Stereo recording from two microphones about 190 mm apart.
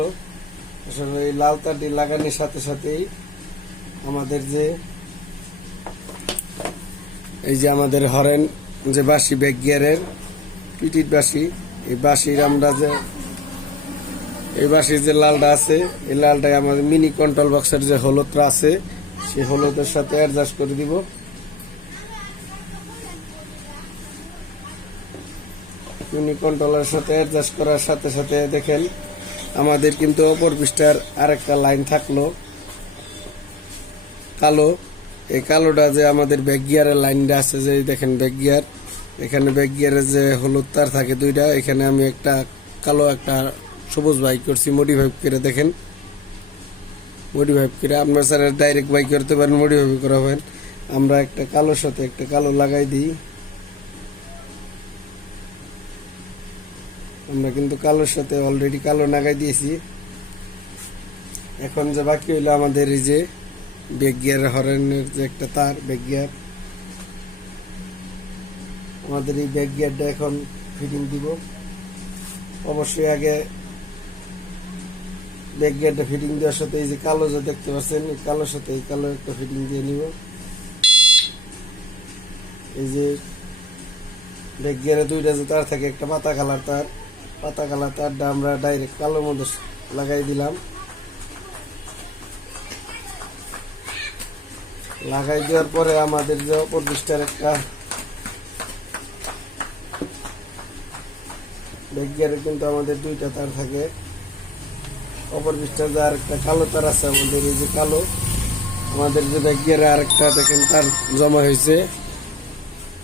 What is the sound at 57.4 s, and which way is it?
Speech, 50° left (ahead or behind).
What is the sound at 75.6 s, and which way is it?
Speech, 35° left (ahead or behind).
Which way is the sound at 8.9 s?
50° left (ahead or behind).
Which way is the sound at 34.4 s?
55° left (ahead or behind).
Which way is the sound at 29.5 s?
55° left (ahead or behind).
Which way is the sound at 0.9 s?
40° left (ahead or behind).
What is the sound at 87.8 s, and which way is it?
Speech, 25° left (ahead or behind).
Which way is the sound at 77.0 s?
30° left (ahead or behind).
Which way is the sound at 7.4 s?
45° left (ahead or behind).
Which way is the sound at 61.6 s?
35° left (ahead or behind).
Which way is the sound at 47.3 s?
50° left (ahead or behind).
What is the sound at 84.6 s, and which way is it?
Speech, 30° left (ahead or behind).